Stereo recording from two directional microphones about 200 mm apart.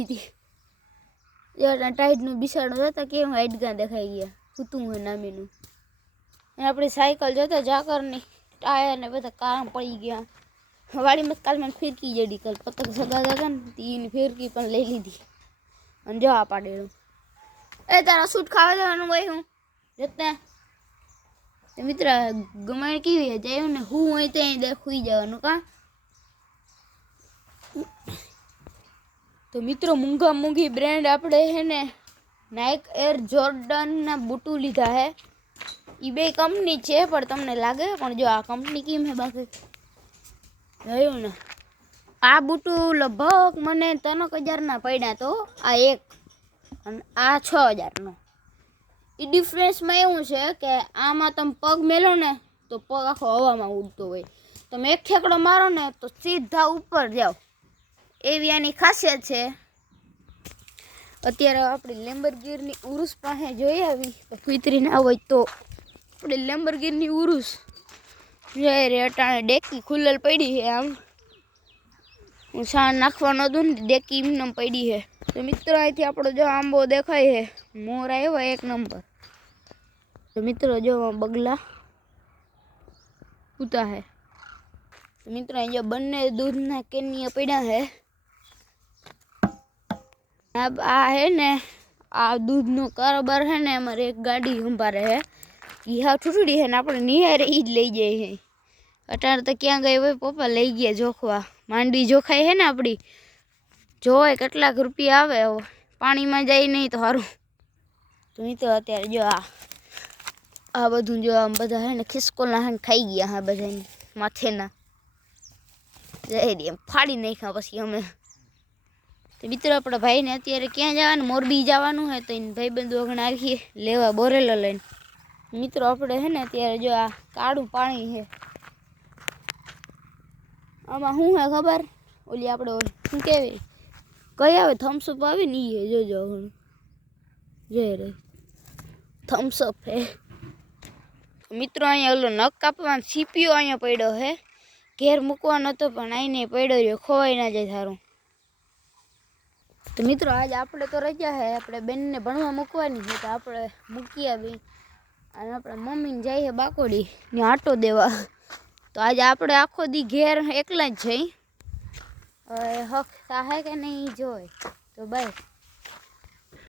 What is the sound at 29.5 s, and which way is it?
A woman's voice, 10° right (ahead or behind).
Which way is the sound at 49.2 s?
20° right (ahead or behind).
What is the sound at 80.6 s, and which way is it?
Speech, 25° right (ahead or behind).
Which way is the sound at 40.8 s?
10° right (ahead or behind).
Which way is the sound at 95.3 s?
10° right (ahead or behind).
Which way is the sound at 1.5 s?
15° right (ahead or behind).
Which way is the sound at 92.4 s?
5° left (ahead or behind).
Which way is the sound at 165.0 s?
Centre (ahead or behind).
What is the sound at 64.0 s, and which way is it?
Speech, 45° right (ahead or behind).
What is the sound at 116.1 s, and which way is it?
A woman's voice, 15° right (ahead or behind).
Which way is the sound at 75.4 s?
20° right (ahead or behind).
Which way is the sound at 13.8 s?
45° right (ahead or behind).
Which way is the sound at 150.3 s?
25° right (ahead or behind).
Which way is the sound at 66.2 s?
10° left (ahead or behind).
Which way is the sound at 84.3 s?
20° right (ahead or behind).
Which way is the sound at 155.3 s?
Centre (ahead or behind).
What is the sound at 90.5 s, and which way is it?
Speech, 5° right (ahead or behind).